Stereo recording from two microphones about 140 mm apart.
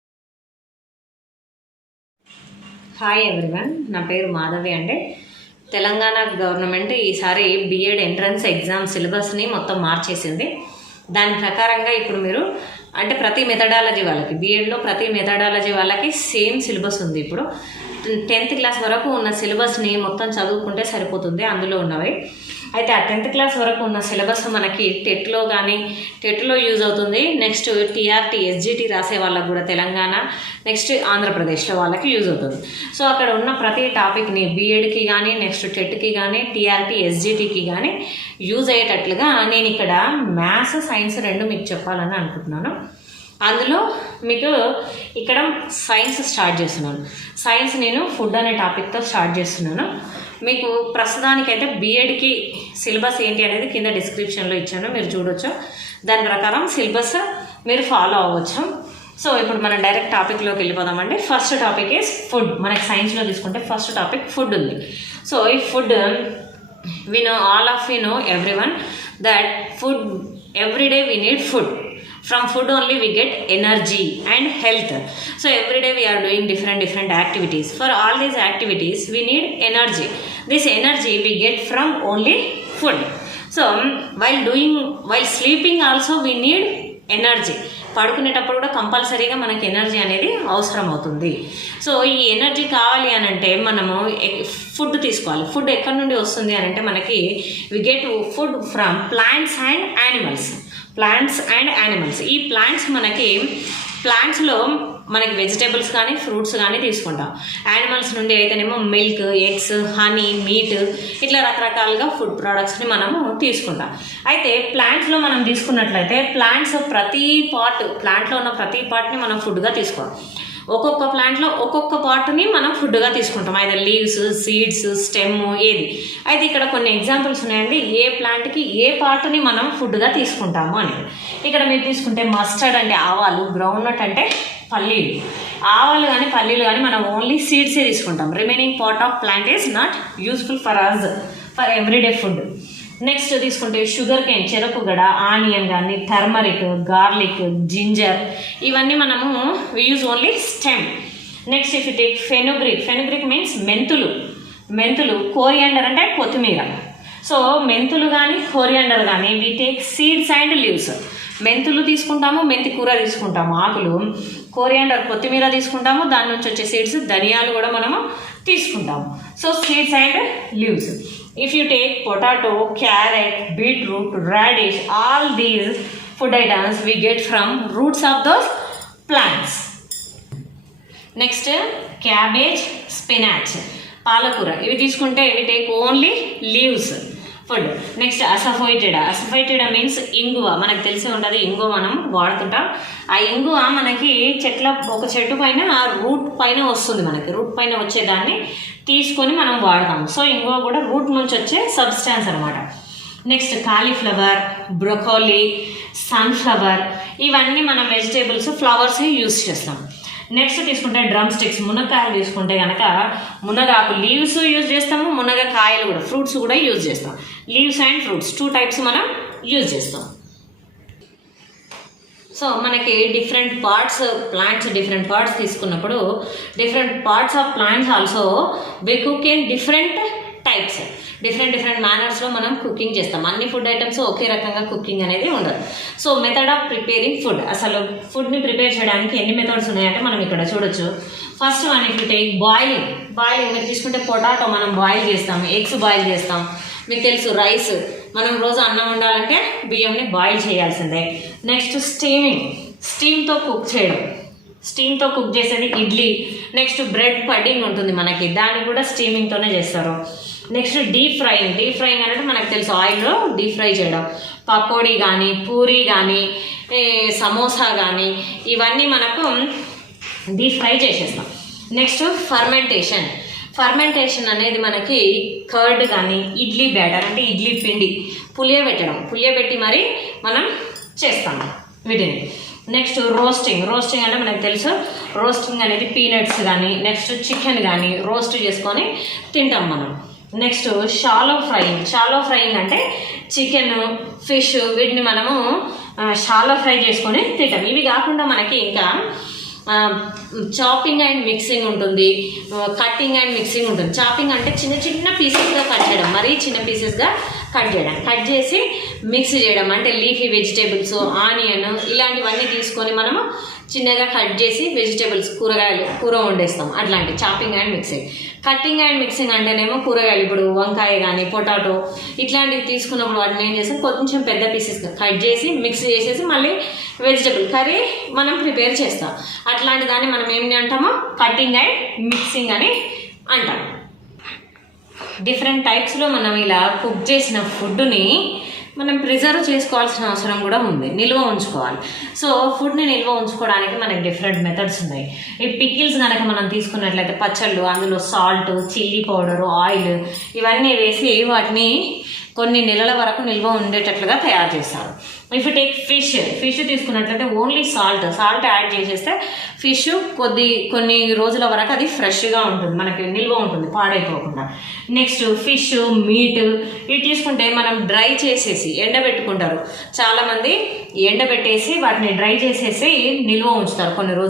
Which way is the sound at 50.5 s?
25° left (ahead or behind).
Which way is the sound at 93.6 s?
30° left (ahead or behind).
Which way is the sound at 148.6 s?
35° left (ahead or behind).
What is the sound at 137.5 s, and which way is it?
A woman's voice, 15° left (ahead or behind).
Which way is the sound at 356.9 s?
20° left (ahead or behind).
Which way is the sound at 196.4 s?
40° left (ahead or behind).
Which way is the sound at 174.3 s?
15° left (ahead or behind).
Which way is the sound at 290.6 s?
30° left (ahead or behind).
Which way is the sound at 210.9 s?
30° left (ahead or behind).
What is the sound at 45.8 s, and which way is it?
A woman's voice, 30° left (ahead or behind).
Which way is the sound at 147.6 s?
20° left (ahead or behind).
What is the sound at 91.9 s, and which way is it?
A woman's voice, 30° left (ahead or behind).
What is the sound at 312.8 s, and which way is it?
A woman's voice, 30° left (ahead or behind).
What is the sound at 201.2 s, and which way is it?
A woman's voice, 35° left (ahead or behind).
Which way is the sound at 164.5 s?
20° left (ahead or behind).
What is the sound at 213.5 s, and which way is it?
A woman's voice, 15° left (ahead or behind).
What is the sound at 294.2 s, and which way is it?
A woman's voice, 25° left (ahead or behind).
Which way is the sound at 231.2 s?
35° left (ahead or behind).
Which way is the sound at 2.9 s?
30° left (ahead or behind).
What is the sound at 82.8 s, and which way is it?
A woman's voice, 15° left (ahead or behind).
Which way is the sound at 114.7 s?
20° left (ahead or behind).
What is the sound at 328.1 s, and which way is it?
A woman's voice, 30° left (ahead or behind).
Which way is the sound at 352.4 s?
30° left (ahead or behind).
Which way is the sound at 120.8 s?
30° left (ahead or behind).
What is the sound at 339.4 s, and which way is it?
A woman's voice, 30° left (ahead or behind).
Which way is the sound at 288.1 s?
25° left (ahead or behind).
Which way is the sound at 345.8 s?
15° left (ahead or behind).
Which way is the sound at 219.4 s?
40° left (ahead or behind).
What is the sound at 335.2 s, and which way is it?
A woman's voice, 20° left (ahead or behind).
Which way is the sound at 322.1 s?
35° left (ahead or behind).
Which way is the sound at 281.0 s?
25° left (ahead or behind).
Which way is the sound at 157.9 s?
25° left (ahead or behind).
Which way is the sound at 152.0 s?
20° left (ahead or behind).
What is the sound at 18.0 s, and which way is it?
A woman's voice, 30° left (ahead or behind).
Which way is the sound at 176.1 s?
15° left (ahead or behind).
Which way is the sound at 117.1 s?
25° left (ahead or behind).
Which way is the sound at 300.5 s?
30° left (ahead or behind).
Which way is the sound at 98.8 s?
20° left (ahead or behind).